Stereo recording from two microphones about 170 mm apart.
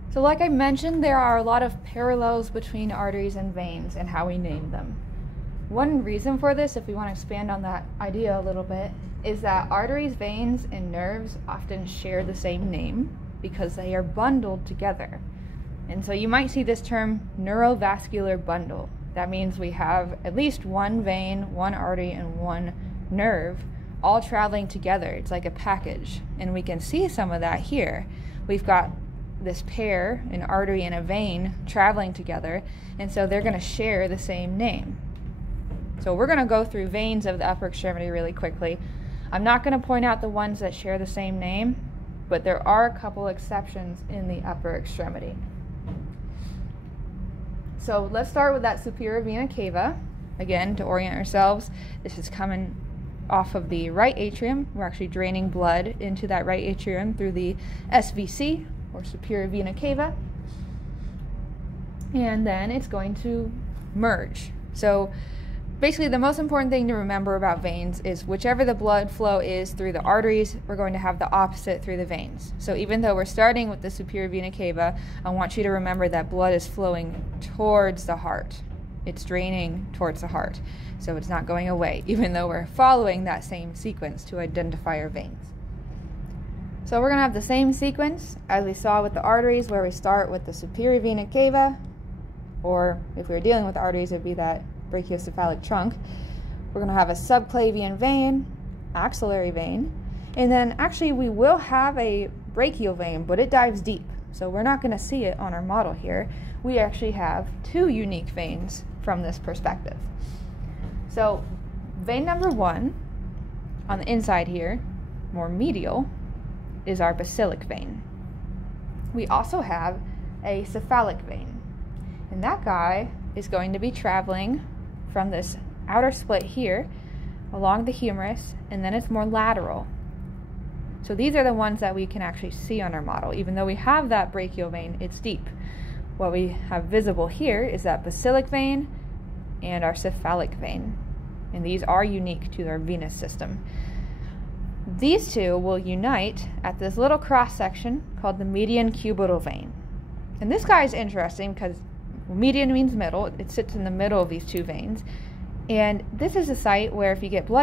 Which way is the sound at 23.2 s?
10° right (ahead or behind).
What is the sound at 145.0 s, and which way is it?
A woman's voice, 5° left (ahead or behind).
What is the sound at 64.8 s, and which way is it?
A woman's voice, centre (ahead or behind).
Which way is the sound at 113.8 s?
5° left (ahead or behind).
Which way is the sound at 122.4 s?
Centre (ahead or behind).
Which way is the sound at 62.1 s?
10° right (ahead or behind).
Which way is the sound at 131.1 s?
10° left (ahead or behind).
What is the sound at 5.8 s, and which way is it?
A woman's voice, 10° right (ahead or behind).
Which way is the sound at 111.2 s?
Centre (ahead or behind).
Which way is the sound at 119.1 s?
Centre (ahead or behind).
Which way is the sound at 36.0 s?
Centre (ahead or behind).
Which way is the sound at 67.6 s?
Centre (ahead or behind).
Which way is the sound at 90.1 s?
20° left (ahead or behind).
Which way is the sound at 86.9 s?
5° left (ahead or behind).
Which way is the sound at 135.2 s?
5° left (ahead or behind).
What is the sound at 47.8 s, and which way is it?
A woman's voice, 10° right (ahead or behind).